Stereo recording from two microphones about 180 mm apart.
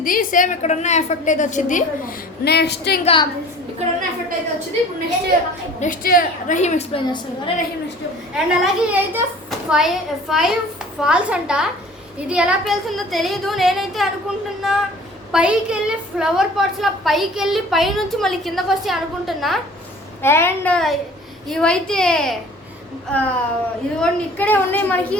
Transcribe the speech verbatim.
ఇది సేమ్ ఇక్కడ ఉన్న ఎఫెక్ట్ అయితే వచ్చింది. నెక్స్ట్ ఇంకా ఇక్కడ ఉన్న ఎఫెక్ట్ అయితే వచ్చింది. ఇప్పుడు నెక్స్ట్ నెక్స్ట్ రహీమ్ ఎక్స్ప్లెయిన్ చేస్తాడు. అరే రహీమ్ నెక్స్ట్. అండ్ అలాగే అయితే ఫైవ్ ఫైవ్ ఫాల్స్ అంట. ఇది ఎలా పేలుతుందో తెలియదు. నేనైతే అనుకుంటున్నా పైకి వెళ్ళి ఫ్లవర్ పాట్స్లో పైకి వెళ్ళి పైనుంచి మళ్ళీ కిందకు వస్తే అనుకుంటున్నా. అండ్ ఇవైతే ఇదిగోండి ఇక్కడే ఉన్నాయి మనకి.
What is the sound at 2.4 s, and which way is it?
A woman's voice, 65° left (ahead or behind).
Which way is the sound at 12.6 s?
Centre (ahead or behind).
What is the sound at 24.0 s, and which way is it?
A woman's voice, 10° left (ahead or behind).